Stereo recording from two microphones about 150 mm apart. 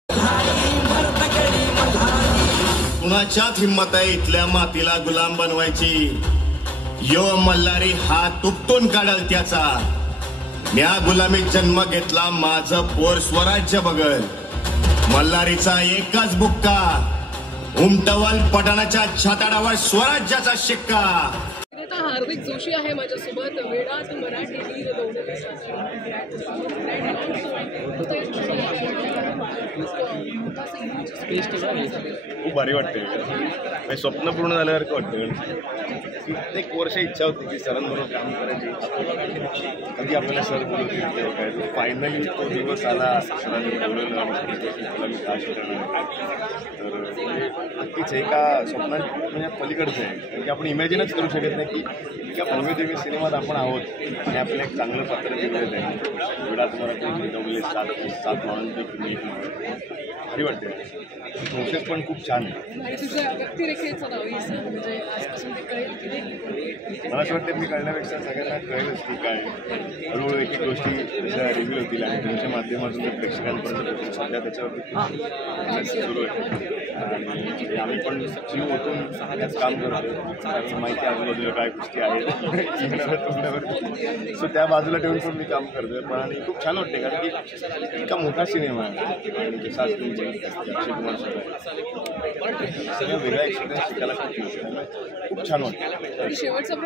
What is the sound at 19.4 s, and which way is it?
A man's voice, 10° left (ahead or behind).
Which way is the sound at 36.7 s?
10° left (ahead or behind).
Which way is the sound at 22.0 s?
35° left (ahead or behind).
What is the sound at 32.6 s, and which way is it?
Speech, 40° left (ahead or behind).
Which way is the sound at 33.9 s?
5° left (ahead or behind).